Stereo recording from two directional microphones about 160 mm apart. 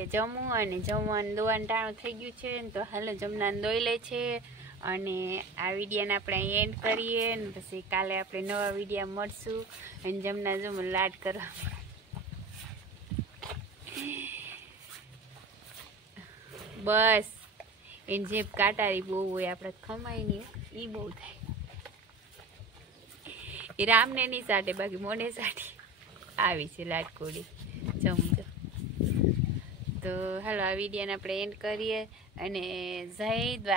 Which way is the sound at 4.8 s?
15° right (ahead or behind).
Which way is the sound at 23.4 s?
10° right (ahead or behind).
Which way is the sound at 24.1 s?
10° right (ahead or behind).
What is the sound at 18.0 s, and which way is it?
Speech, 10° right (ahead or behind).